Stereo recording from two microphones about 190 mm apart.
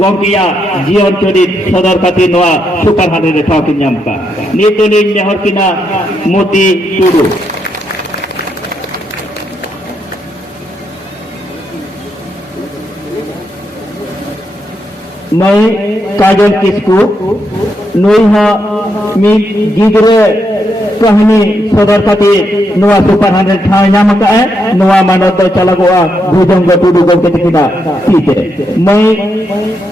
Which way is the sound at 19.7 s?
15° left (ahead or behind).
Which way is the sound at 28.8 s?
15° left (ahead or behind).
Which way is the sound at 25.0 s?
15° left (ahead or behind).